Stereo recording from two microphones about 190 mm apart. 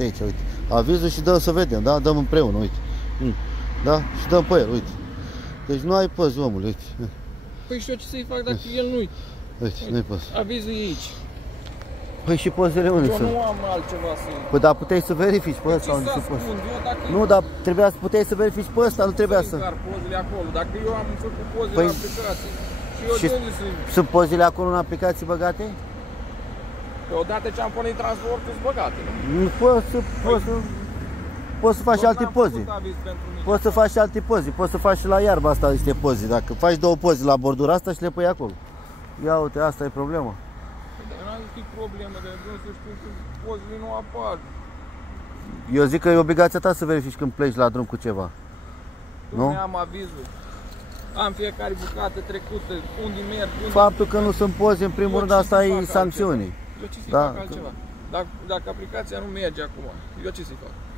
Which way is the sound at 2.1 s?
Centre (ahead or behind).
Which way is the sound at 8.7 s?
25° left (ahead or behind).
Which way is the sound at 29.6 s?
45° left (ahead or behind).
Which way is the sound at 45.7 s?
5° right (ahead or behind).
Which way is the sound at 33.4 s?
10° left (ahead or behind).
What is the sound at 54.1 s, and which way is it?
Speech, 10° left (ahead or behind).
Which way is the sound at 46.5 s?
10° left (ahead or behind).